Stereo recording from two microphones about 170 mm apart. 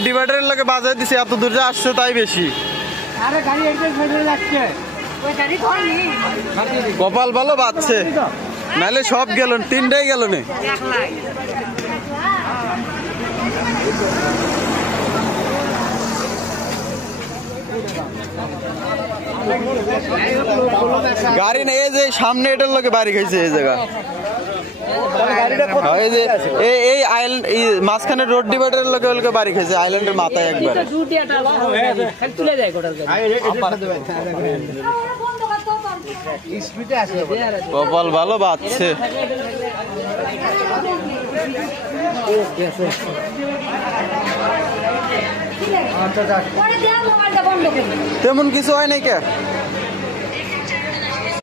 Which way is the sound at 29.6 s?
25° right (ahead or behind).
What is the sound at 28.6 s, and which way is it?
A man's voice, 20° right (ahead or behind).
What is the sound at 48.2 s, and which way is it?
Speech, 20° right (ahead or behind).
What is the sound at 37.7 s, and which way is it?
A man's voice, 35° right (ahead or behind).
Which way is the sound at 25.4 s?
25° right (ahead or behind).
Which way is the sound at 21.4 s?
35° right (ahead or behind).